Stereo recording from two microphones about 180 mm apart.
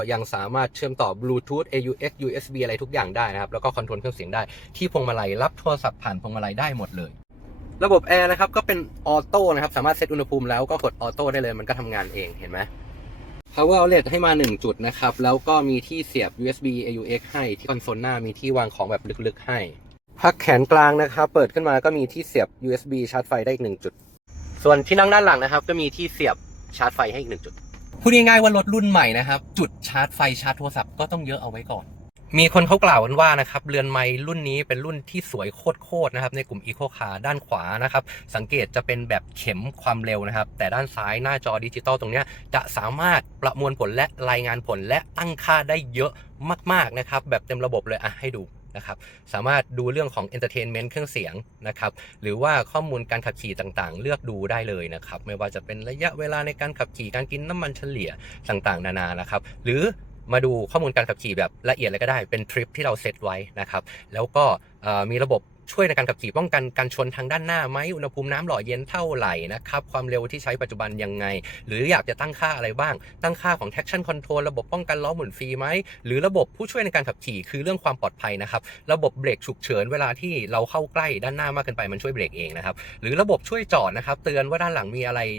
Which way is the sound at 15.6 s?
65° left (ahead or behind).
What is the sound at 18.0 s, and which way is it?
Speech, 50° left (ahead or behind).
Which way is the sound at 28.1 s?
55° left (ahead or behind).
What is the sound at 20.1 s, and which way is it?
Speech, centre (ahead or behind).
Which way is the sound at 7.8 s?
10° left (ahead or behind).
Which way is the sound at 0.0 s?
10° left (ahead or behind).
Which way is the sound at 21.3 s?
15° left (ahead or behind).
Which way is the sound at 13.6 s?
30° left (ahead or behind).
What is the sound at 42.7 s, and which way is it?
Speech, 5° right (ahead or behind).